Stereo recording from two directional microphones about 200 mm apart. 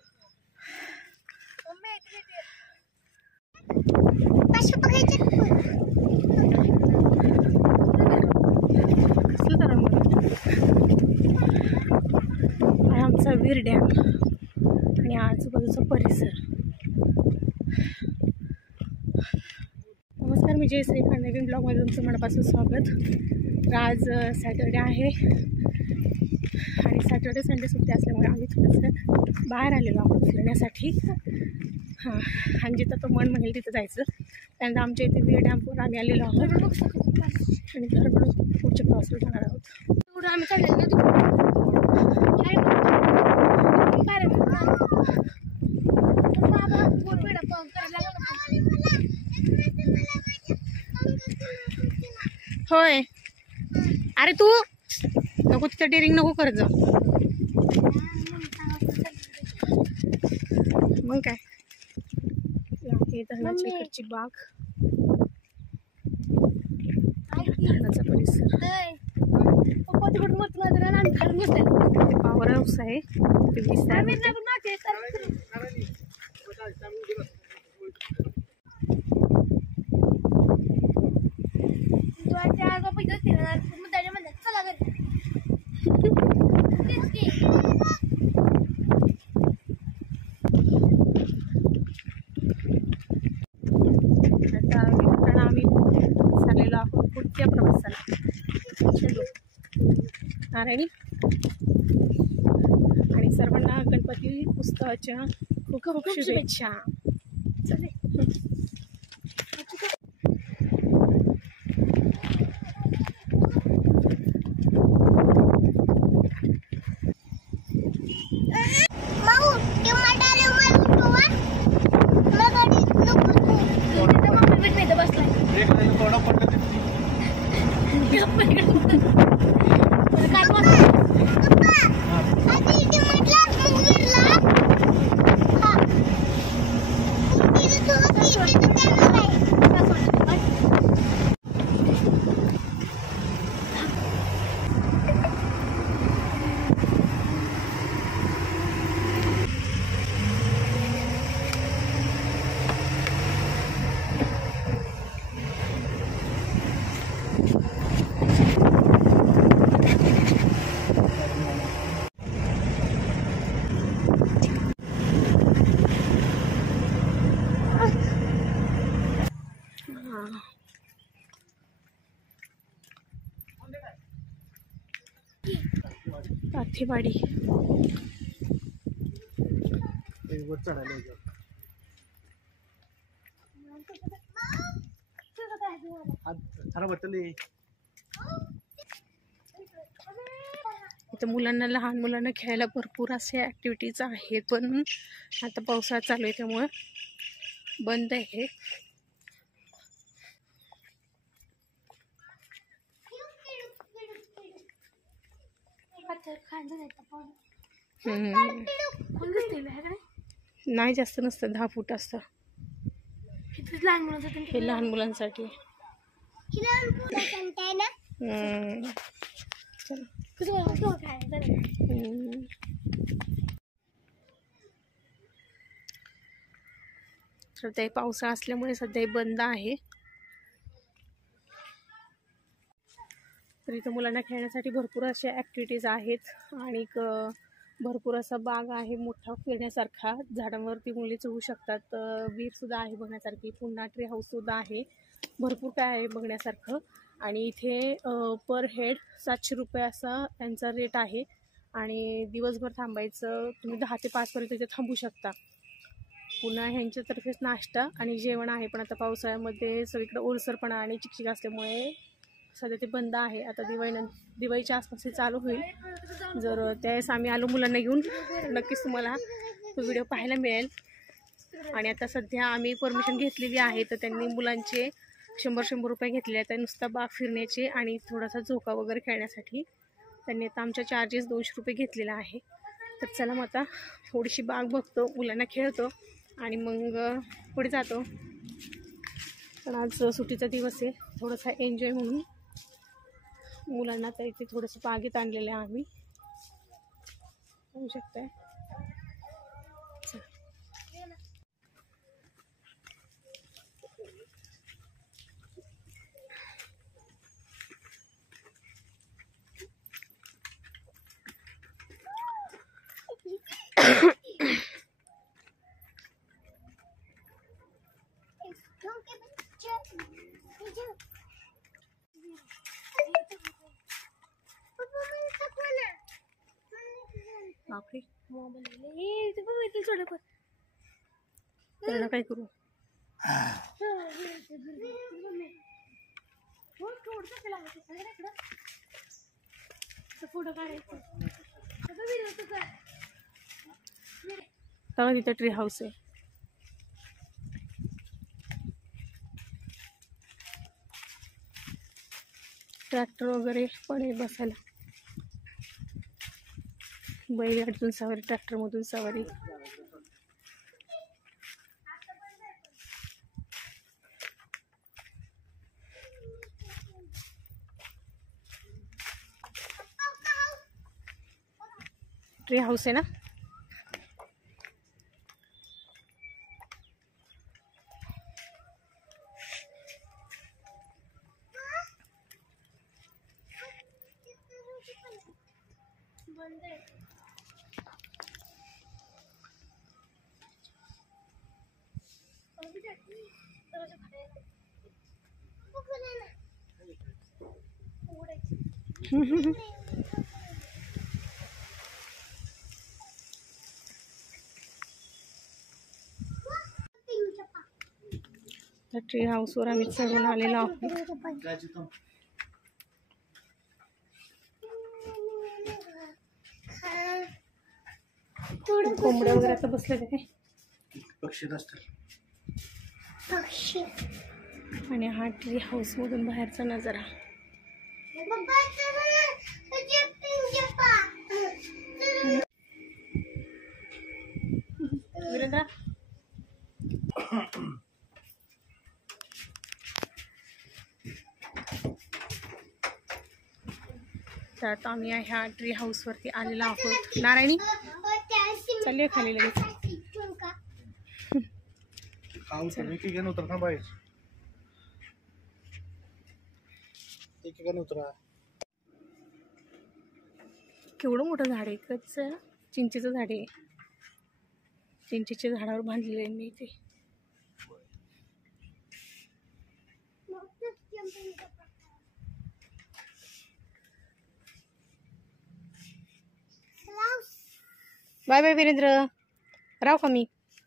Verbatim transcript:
आमचा वीर डॅम आणि आजूबाजूचा परिसर. नमस्कार, मी जयश्री खान. नवीन ब्लॉगमध्ये तुमचं मनापासून स्वागत. तर आज सॅटर्डे आहे आणि सॅटर्डे संडे सुट्टी असल्यामुळे आम्ही थोडंसं बाहेर आलेलो आहोत फिरण्यासाठी. हां, आणि जिथं तो मन म्हणेल तिथं जायचं. त्यानंतर आमच्या इथे वीर डॅमवर आम्ही आलेलो आहोत आणि घरकडून पुढच्या प्रवासाला जाणार आहोत. पुढं आम्ही चाललेलो होय. अरे तू नको तिथं डेअरिंग नको करत जा. मग काय हे धरणाच्या इकडची बाग, धरणाचा परिसर. पॉवर हाऊस आहे पुढच्या प्रवासाला. नारायणी आणि सर्वांना गणपती उत्सवाच्या खूप खूप शुभेच्छा. चले पाथीवाडी. इथं मुलांना, लहान मुलांना खेळायला भरपूर असे ॲक्टिव्हिटीज आहेत, पण आता पावसाळा चालू आहे त्यामुळे बंद आहे. नाही जास्त नसतं, दहा फूट असतं. हे लहान मुलांसाठी. सध्या पावसाळा असल्यामुळे सध्या बंद आहे. तर इथं मुलांना खेळण्यासाठी भरपूर अशा ॲक्टिव्हिटीज आहेत आणि भरपूर असा बाग आहे मोठा फिरण्यासारखा. झाडांवरती मुले चढू शकतात. विहीरसुद्धा आहे बघण्यासारखी. पुन्हा ट्री हाऊससुद्धा आहे. भरपूर काय आहे बघण्यासारखं. आणि इथे पर हेड सातशे रुपये असा त्यांचा रेट आहे आणि दिवसभर थांबायचं. तुम्ही दहा ते पाचपर्यंत इथे थांबू शकता. पुन्हा ह्यांच्यातर्फेच नाश्ता आणि जेवण आहे, पण आता पावसाळ्यामध्ये सगळीकडे ओलसरपणा आणि चिकचिक असल्यामुळे सध्या ते बंद आहे. आता दिवाळी दिवाळीच्या आसपास हे चालू होईल. जर त्यावेळेस आम्ही आलो मुलांना घेऊन नक्कीच तुम्हाला तो व्हिडिओ पाहायला मिळेल. आणि आता सध्या आम्ही परमिशन घेतलेली आहे, तर त्यांनी मुलांचे शंभर शंभर रुपये घेतले आहेत नुसता बाग फिरण्याचे आणि थोडासा झोका वगैरे खेळण्यासाठी. त्यांनी आता आमच्या चार्जेस दोनशे रुपये घेतलेला आहे. तर चला मग आता थोडीशी बाग बघतो, मुलांना खेळतो आणि मग पुढे जातो. पण आज सुट्टीचा दिवस आहे, थोडासा एन्जॉय म्हणून मुलांना तर इथे थोडंसं बागेत आणलेलं आहे आम्ही, पाहू शकताय. बापरे काय करू फोटो काढायचं. तिथं ट्री हाऊस आहे. ट्रॅक्टर वगैरे पण आहे बसायला, बैलगाडीतून सवारी, ट्रॅक्टरमधून सवारी. ट्री हाऊस आहे ना. ट्री हाऊसवर आम्ही चढून आलेलो आहोत. कोंबड्या वगैरे आता बसले ते काय पक्षी असतात. आणि हा ट्री हाऊस मधून बाहेरचा नजारा. वीरेंद्र तर आता आम्ही ह्या ट्री हाऊसवरती आलेलो आहोत. नारायणी चालली खाली लगेच. केवढं मोठं झाड आहे, कसं चिंचेचं झाड आहे. चिंचेच्या झाडावर बांधलेले मी इथे. बाय बाय वीरेंद्र, राव का मी.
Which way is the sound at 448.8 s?
30° right (ahead or behind).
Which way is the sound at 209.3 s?
50° right (ahead or behind).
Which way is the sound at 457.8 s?
35° left (ahead or behind).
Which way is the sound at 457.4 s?
30° left (ahead or behind).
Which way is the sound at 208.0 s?
5° right (ahead or behind).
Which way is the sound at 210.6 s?
10° right (ahead or behind).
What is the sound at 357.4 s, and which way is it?
Speech, 15° right (ahead or behind).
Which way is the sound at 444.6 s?
Centre (ahead or behind).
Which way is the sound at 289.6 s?
20° right (ahead or behind).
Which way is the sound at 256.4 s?
15° right (ahead or behind).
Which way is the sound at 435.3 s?
20° right (ahead or behind).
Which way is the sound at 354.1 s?
20° right (ahead or behind).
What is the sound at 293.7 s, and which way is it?
Speech, 20° right (ahead or behind).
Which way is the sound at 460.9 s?
Centre (ahead or behind).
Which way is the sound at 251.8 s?
15° right (ahead or behind).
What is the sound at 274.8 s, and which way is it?
Speech, 5° right (ahead or behind).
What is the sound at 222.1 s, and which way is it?
Speech, 5° left (ahead or behind).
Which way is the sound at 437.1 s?
5° left (ahead or behind).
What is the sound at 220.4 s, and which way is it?
A child's voice, 40° right (ahead or behind).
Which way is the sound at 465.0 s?
Centre (ahead or behind).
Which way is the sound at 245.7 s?
15° right (ahead or behind).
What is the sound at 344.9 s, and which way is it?
Speech, 20° right (ahead or behind).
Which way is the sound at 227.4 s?
Centre (ahead or behind).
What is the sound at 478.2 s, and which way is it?
Speech, 5° right (ahead or behind).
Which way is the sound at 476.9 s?
15° right (ahead or behind).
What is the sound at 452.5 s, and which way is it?
A woman's voice, centre (ahead or behind).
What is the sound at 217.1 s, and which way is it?
Speech, centre (ahead or behind).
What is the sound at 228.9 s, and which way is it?
A woman's voice, centre (ahead or behind).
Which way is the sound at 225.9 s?
Centre (ahead or behind).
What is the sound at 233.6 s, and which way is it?
Speech, 10° right (ahead or behind).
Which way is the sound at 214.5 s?
Centre (ahead or behind).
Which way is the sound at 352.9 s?
5° right (ahead or behind).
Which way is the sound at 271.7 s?
Centre (ahead or behind).